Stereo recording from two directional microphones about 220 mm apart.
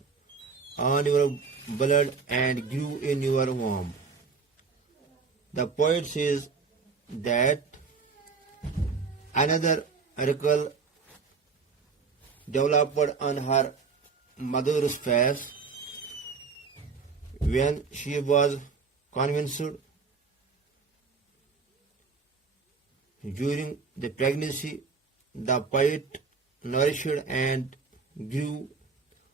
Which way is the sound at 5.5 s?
35° left (ahead or behind).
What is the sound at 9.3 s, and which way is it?
A man's voice, 35° left (ahead or behind).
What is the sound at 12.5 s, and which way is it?
Speech, 35° left (ahead or behind).